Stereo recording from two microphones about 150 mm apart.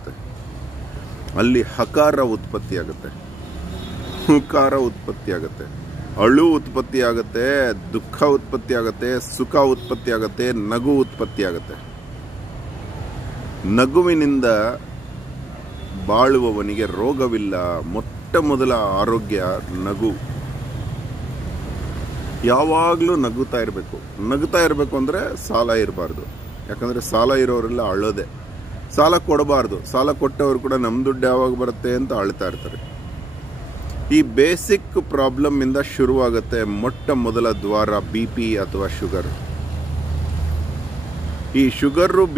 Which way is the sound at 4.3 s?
15° left (ahead or behind).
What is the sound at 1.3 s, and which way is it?
Speech, 15° left (ahead or behind).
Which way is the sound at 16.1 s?
10° left (ahead or behind).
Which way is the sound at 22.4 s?
15° left (ahead or behind).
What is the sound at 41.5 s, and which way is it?
Speech, 10° left (ahead or behind).